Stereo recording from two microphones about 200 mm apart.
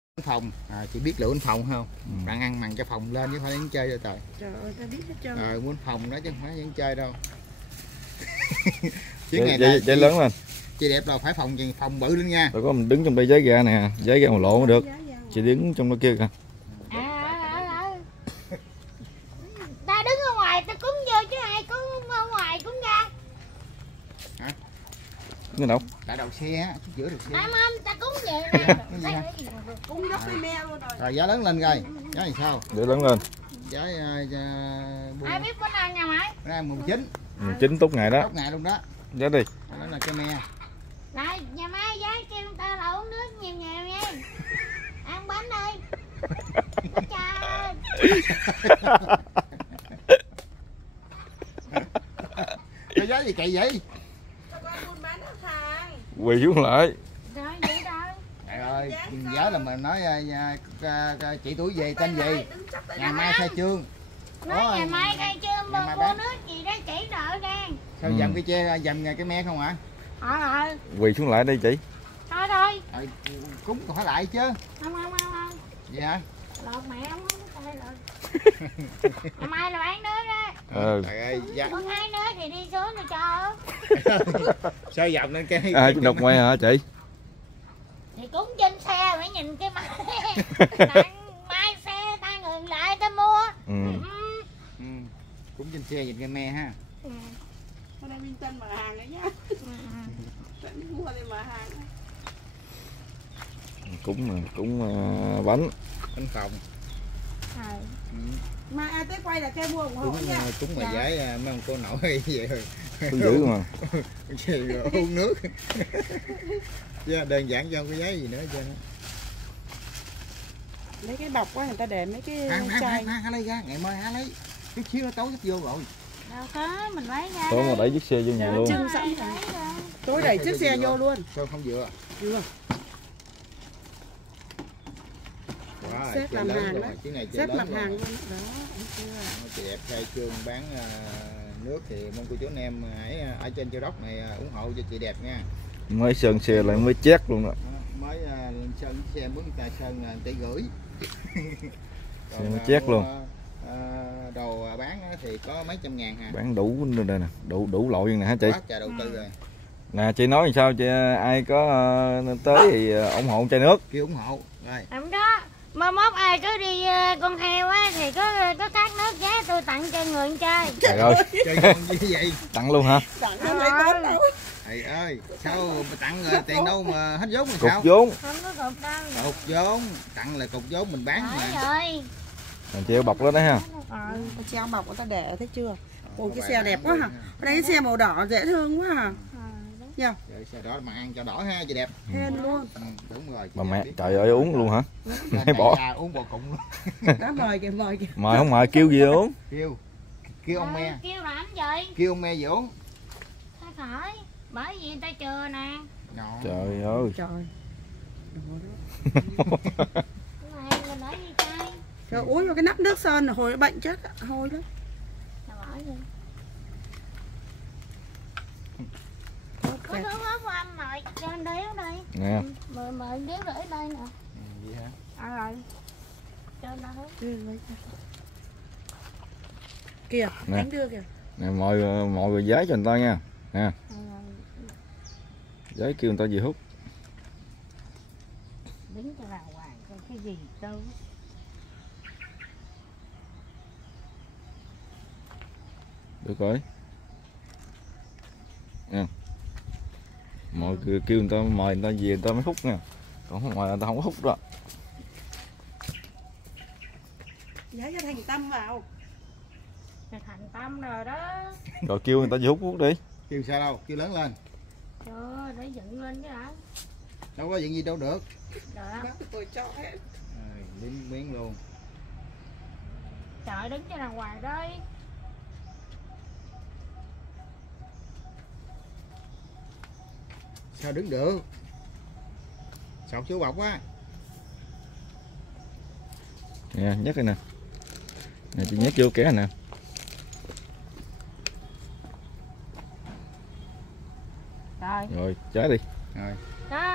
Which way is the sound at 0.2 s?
55° left (ahead or behind).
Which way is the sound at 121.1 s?
35° right (ahead or behind).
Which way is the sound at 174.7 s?
60° left (ahead or behind).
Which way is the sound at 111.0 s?
55° left (ahead or behind).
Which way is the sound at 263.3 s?
55° left (ahead or behind).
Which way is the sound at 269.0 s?
55° right (ahead or behind).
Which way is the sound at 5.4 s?
55° left (ahead or behind).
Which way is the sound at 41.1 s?
15° left (ahead or behind).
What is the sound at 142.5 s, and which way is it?
Speech, 60° left (ahead or behind).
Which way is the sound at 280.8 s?
60° left (ahead or behind).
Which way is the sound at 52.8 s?
50° left (ahead or behind).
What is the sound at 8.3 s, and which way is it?
Goat, 50° left (ahead or behind).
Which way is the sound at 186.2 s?
50° right (ahead or behind).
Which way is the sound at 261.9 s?
15° left (ahead or behind).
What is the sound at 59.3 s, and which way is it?
Speech, 50° left (ahead or behind).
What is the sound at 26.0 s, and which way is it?
Speech, 50° left (ahead or behind).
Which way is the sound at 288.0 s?
30° left (ahead or behind).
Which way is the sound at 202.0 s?
50° left (ahead or behind).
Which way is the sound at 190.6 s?
60° left (ahead or behind).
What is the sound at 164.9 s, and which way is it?
Speech, 5° left (ahead or behind).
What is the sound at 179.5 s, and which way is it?
Speech, 60° left (ahead or behind).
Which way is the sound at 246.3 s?
25° left (ahead or behind).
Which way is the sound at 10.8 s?
55° left (ahead or behind).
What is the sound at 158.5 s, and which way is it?
Speech, 55° left (ahead or behind).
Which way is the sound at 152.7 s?
10° left (ahead or behind).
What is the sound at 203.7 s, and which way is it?
A woman's voice, 5° right (ahead or behind).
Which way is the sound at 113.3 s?
15° left (ahead or behind).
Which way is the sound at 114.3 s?
60° left (ahead or behind).